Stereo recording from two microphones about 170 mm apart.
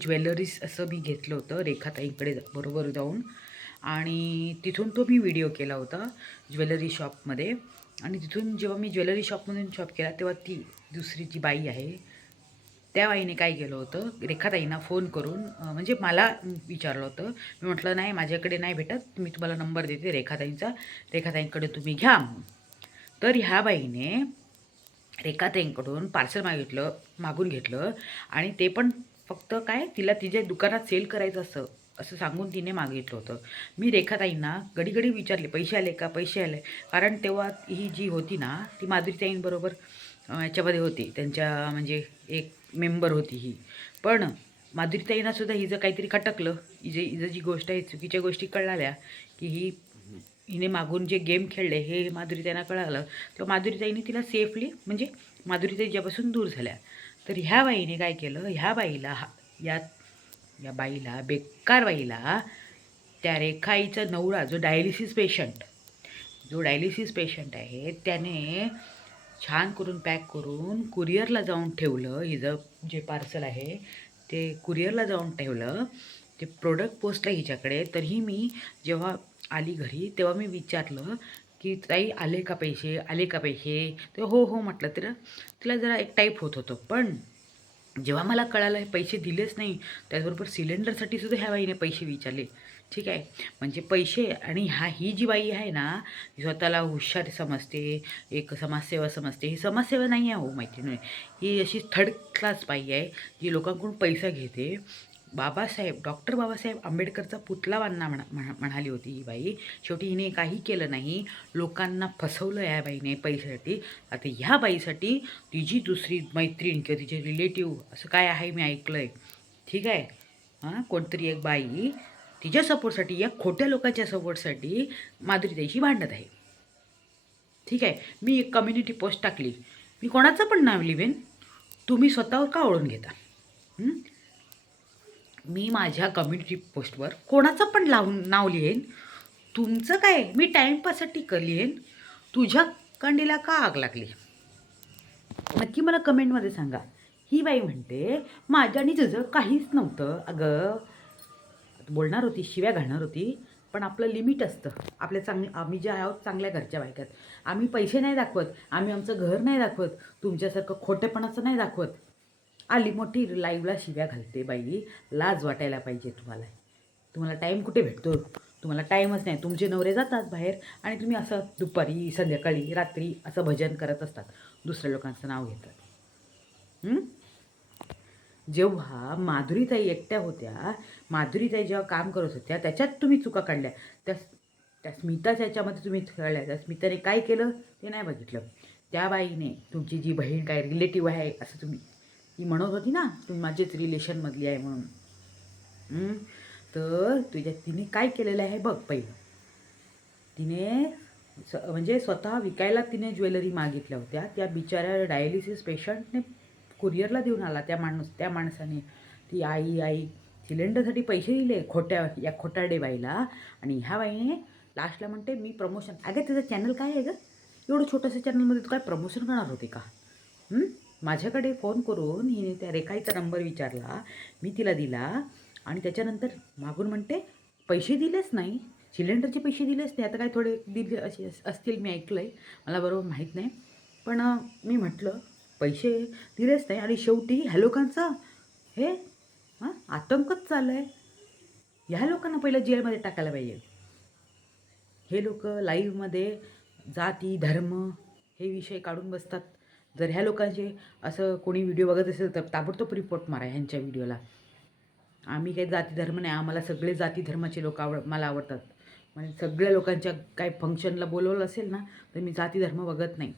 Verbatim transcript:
Jewelleries असं मी घेतलं होतं रेखाताईंकडे बरोबर जाऊन, आणि तिथून तो मी व्हिडिओ केला होता ज्वेलरी शॉपमध्ये. आणि तिथून जेव्हा मी ज्वेलरी शॉपमधून शॉप केला तेव्हा ती दुसरी जी बाई आहे त्या बाईने काय केलं होतं, रेखाताईंना फोन करून म्हणजे मला विचारलं होतं. मी म्हटलं नाही माझ्याकडे नाही भेटत, मी तुम्हाला नंबर देते रेखाताईंचा, रेखाताईंकडे तुम्ही घ्या. तर ह्या बाईने रेखाताईंकडून पार्सल मागितलं मागून घेतलं आणि ते पण फक्त काय तिला तिच्या दुकानात सेल करायचं असं असं सांगून तिने मागितलं होतं. मी रेखाताईंना घडी घडी विचारले पैसे आले का पैसे आले, कारण तेव्हा ही जी होती ना ती माधुरीताईंबरोबर याच्यामध्ये होती, त्यांच्या म्हणजे एक मेंबर होती ही. पण माधुरीताईंनासुद्धा हिचं काहीतरी खटकलं, हिजे हिचं जी गोष्ट आहे चुकीच्या गोष्टी कळाल्या की ही हिने मागून जे गेम खेळले हे माधुरीताईंना कळालं. तर माधुरीताईंनी तिला सेफली म्हणजे माधुरीताई ज्यापासून दूर झाल्या. तर ह्या बाईने काय केलं, ह्या बाईला हा या या बाईला बेकार बाईला त्या रेखाईचा नवरा जो डायलिसिस पेशंट जो डायलिसिस पेशंट आहे त्याने छान करून पॅक करून कुरिअरला जाऊन ठेवलं. हिचं जे पार्सल आहे ते कुरिअरला जाऊन ठेवलं, ते प्रोडक्ट पोचलं हिच्याकडे. तरीही मी जेव्हा आली घरी तेव्हा मी विचारलं की ताई आले का पैसे आले का पैसे, तर हो हो म्हटलं. तर तिला जरा एक टाईप होत होतं. पण जेव्हा मला कळालं हे पैसे दिलेच नाही, त्याचबरोबर सिलेंडरसाठी सुद्धा ह्या बाईने पैसे विचारले. ठीक आहे, म्हणजे पैसे. आणि ह्या ही जी बाई आहे ना स्वतःला हुशार समजते, एक समाजसेवा समजते. ही समाजसेवा नाही आहे हो माहिती नाही, ही अशी थर्ड क्लास बाई आहे जी लोकांकडून पैसा घेते. बाबासाहेब डॉक्टर बाबासाहेब आंबेडकरचा पुतळा बांधणा म्हणा म्हणाली होती ही बाई. शेवटी हिने काही केलं नाही, लोकांना फसवलं या बाईने पैशासाठी. आता ह्या बाईसाठी तिची दुसरी मैत्रीण किंवा तिचे रिलेटिव्ह असं काय आहे मी ऐकलं आहे. ठीक आहे, हां कोणतरी एक बाई तिच्या सपोर्टसाठी या खोट्या लोकांच्या सपोर्टसाठी माधुरीताईशी भांडत आहे. ठीक आहे, मी एक कम्युनिटी पोस्ट टाकली, मी कोणाचं पण नाव लिवेन, तुम्ही स्वतःवर का ओढून घेता. मी माझ्या कम्युनिटी पोस्टवर कोणाचं पण लावून नाव लिहेन, तुमचं काय मी टाईमपाससाठी क लिहेन, तुझ्या कंडीला का आग लागली नक्की मला कमेंटमध्ये सांगा. ही बाई म्हणते माझ्याने तुझं काहीच नव्हतं. अगं बोलणार होती, शिव्या घालणार होती, पण आपलं लिमिट असतं. आपल्या चांग आम्ही जे आहोत चांगल्या घरच्या बायकात, आम्ही पैसे नाही दाखवत, आम्ही आमचं घर नाही दाखवत, तुमच्यासारखं खोटेपणाचं नाही दाखवत. आली मोठी लाईव्हला शिव्या घालते बाई, लाज वाटायला पाहिजे तुम्हाला. तुम्हाला टाईम कुठे भेटतो, तुम्हाला टाईमच नाही. तुमचे नवरे जातात बाहेर आणि तुम्ही असं दुपारी संध्याकाळी रात्री असं भजन करत असतात, दुसऱ्या लोकांचं नाव घेतात. जेव्हा माधुरीताई एकट्या होत्या, माधुरीताई जेव्हा काम करत होत्या त्याच्यात तुम्ही चुका काढल्या, त्या त्या स्मिताच्या याच्यामध्ये तुम्ही काढल्या. त्या स्मिताने काय केलं ते नाही बघितलं. त्या बाईने तुमची जी बहीण काय रिलेटिव्ह आहे असं तुम्ही ती म्हणत होती ना, तुम्ही माझेच रिलेशनमधली आहे म्हणून. तर तुझ्या तिने काय केलेलं आहे बघ. पहिलं तिने स म्हणजे स्वतः विकायला तिने ज्वेलरी मागितल्या होत्या. त्या बिचाऱ्या डायलिसिस पेशंटने कुरिअरला देऊन आला त्या माणूस त्या माणसाने. ती आई आई सिलेंडरसाठी पैसे दिले खोट्या या खोटारडे बाईला. आणि ह्या बाईने लास्टला म्हणते मी प्रमोशन. अगं त्याचं चॅनल काय आहे गं, एवढं छोटंसं चॅनलमध्ये तू काय प्रमोशन करणार होते का. माझ्याकडे फोन करून हिने त्या रेखाईचा नंबर विचारला, मी तिला दिला आणि त्याच्यानंतर मागून म्हणते पैसे दिलेच नाही, सिलेंडरचे पैसे दिलेच नाही. आता काय थोडे दिले असे असतील मी ऐकलं आहे, मला बरोबर माहीत नाही. पण मी म्हटलं पैसे दिलेच नाही आणि शेवटी ह्या लोकांचा हे हां आतंकच चाललं आहे. ह्या लोकांना पहिलं जेलमध्ये टाकायला पाहिजे. हे लोक लाईव्हमध्ये जाती धर्म हे विषय काढून बसतात. जर ह्या लोकांचे असं कोणी व्हिडिओ बघत असेल तर ताबडतोब रिपोर्ट मारा ह्यांच्या व्हिडिओला. आम्ही काही जाती धर्म नाही, आम्हाला सगळे जाती धर्माचे लोक आवड मला आवडतात. म्हणजे सगळ्या लोकांच्या काही फंक्शनला बोलवलं असेल ना तर मी जाती धर्म बघत नाही.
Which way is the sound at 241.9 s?
10° left (ahead or behind).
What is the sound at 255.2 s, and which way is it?
Speech, 10° left (ahead or behind).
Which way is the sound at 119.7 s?
10° left (ahead or behind).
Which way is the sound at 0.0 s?
15° left (ahead or behind).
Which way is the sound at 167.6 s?
10° left (ahead or behind).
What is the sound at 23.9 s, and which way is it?
Speech, 10° left (ahead or behind).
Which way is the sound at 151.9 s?
10° left (ahead or behind).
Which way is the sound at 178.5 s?
10° left (ahead or behind).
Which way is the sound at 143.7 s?
15° left (ahead or behind).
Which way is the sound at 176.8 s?
5° left (ahead or behind).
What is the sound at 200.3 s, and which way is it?
Speech, 15° left (ahead or behind).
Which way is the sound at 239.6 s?
10° left (ahead or behind).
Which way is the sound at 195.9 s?
15° left (ahead or behind).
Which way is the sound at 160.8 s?
20° left (ahead or behind).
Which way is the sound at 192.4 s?
20° left (ahead or behind).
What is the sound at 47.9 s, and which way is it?
Speech, 10° left (ahead or behind).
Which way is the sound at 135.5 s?
15° left (ahead or behind).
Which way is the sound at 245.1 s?
5° left (ahead or behind).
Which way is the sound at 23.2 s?
10° left (ahead or behind).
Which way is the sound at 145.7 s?
5° left (ahead or behind).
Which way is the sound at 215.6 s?
20° left (ahead or behind).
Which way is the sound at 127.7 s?
15° left (ahead or behind).